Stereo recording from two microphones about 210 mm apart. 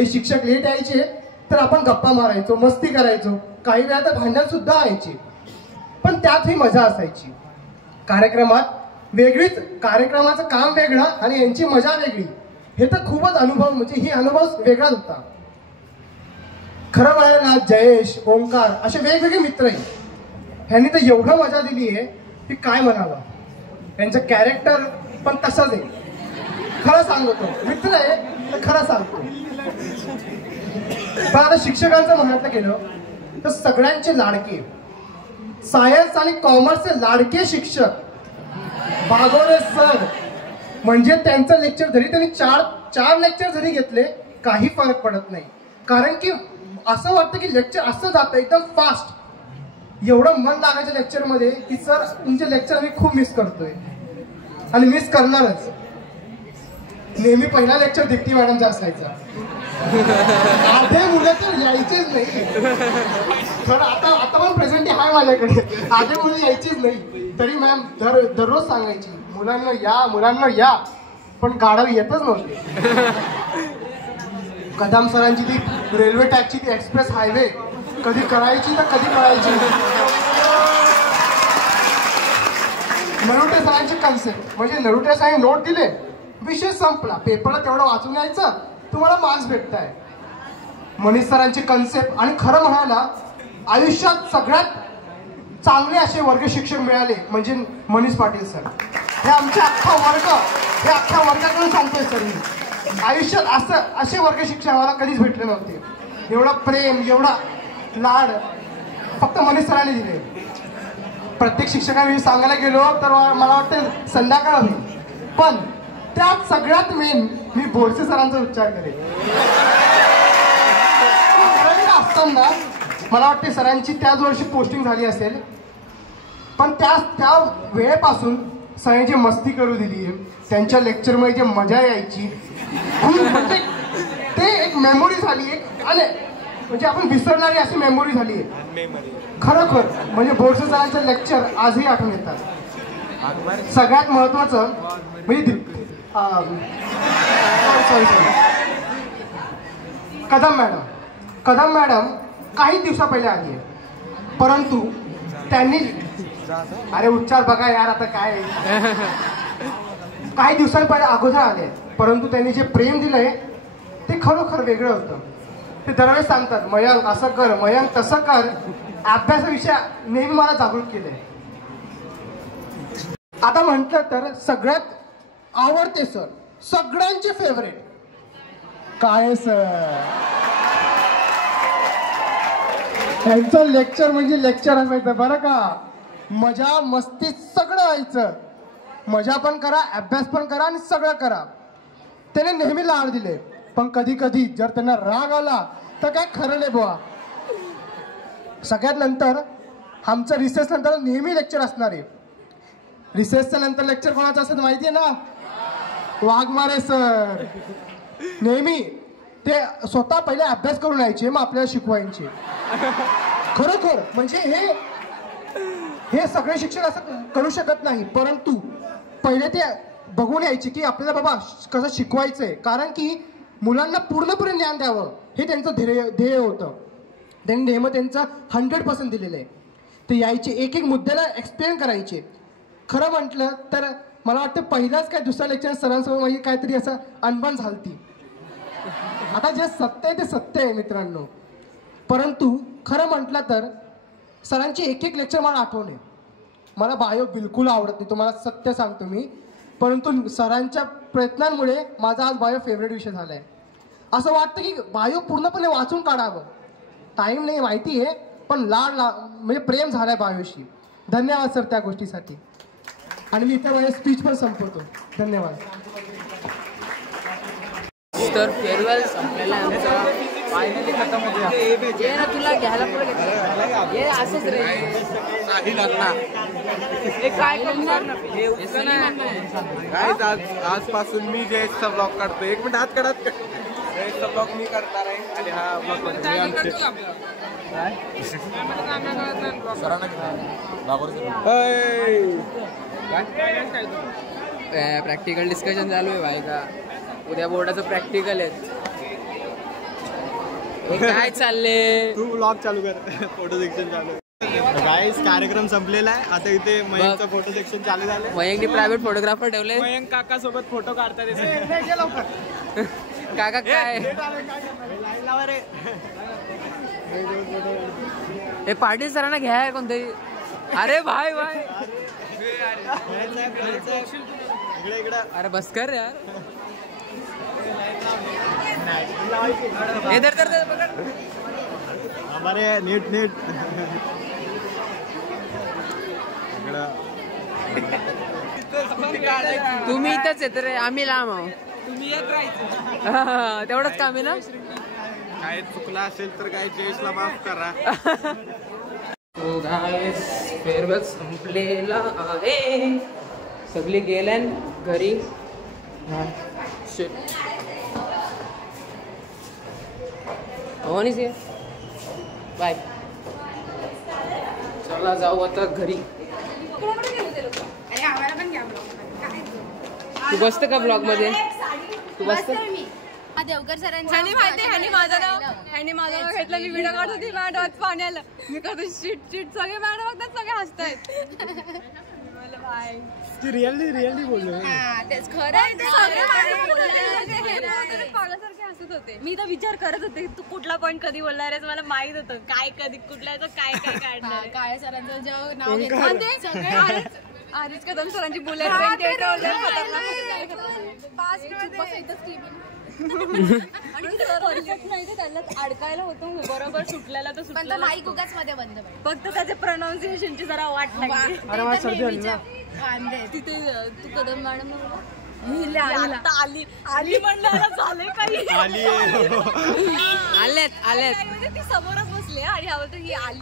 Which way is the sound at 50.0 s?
10° left (ahead or behind).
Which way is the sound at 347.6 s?
5° left (ahead or behind).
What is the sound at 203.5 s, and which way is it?
A man's voice, 40° left (ahead or behind).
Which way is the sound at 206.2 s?
25° left (ahead or behind).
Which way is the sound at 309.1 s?
20° left (ahead or behind).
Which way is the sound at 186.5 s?
30° left (ahead or behind).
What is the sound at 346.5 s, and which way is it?
A woman's voice, 20° left (ahead or behind).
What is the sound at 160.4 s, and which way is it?
Speech, 10° left (ahead or behind).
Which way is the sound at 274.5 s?
50° right (ahead or behind).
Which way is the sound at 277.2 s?
Centre (ahead or behind).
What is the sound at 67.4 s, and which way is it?
Speech, 25° left (ahead or behind).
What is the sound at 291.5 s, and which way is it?
Speech, 35° left (ahead or behind).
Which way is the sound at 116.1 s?
10° left (ahead or behind).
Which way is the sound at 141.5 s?
10° left (ahead or behind).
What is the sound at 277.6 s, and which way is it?
Speech, 25° right (ahead or behind).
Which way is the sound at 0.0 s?
10° left (ahead or behind).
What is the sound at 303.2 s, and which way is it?
A man's voice, 50° left (ahead or behind).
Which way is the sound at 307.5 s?
30° left (ahead or behind).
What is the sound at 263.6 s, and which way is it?
Speech, 45° left (ahead or behind).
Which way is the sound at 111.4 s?
15° left (ahead or behind).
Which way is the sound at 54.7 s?
15° left (ahead or behind).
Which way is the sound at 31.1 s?
10° left (ahead or behind).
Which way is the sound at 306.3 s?
55° left (ahead or behind).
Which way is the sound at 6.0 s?
10° left (ahead or behind).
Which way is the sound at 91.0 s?
15° left (ahead or behind).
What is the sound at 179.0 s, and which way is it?
A man's voice, 30° left (ahead or behind).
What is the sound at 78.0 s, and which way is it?
A man's voice, 10° left (ahead or behind).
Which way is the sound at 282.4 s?
10° left (ahead or behind).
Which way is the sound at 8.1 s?
10° left (ahead or behind).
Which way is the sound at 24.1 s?
10° left (ahead or behind).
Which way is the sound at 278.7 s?
45° left (ahead or behind).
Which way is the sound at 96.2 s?
10° left (ahead or behind).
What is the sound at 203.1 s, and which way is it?
A man's voice, 25° left (ahead or behind).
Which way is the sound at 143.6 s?
10° left (ahead or behind).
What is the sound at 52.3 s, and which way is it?
Speech, 10° left (ahead or behind).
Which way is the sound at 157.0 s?
10° left (ahead or behind).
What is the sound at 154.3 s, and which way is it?
A man's voice, 15° right (ahead or behind).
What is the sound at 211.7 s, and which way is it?
Speech, 20° left (ahead or behind).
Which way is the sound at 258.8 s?
20° left (ahead or behind).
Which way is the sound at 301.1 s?
55° left (ahead or behind).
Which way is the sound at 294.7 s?
50° left (ahead or behind).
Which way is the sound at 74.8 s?
15° left (ahead or behind).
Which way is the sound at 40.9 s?
10° left (ahead or behind).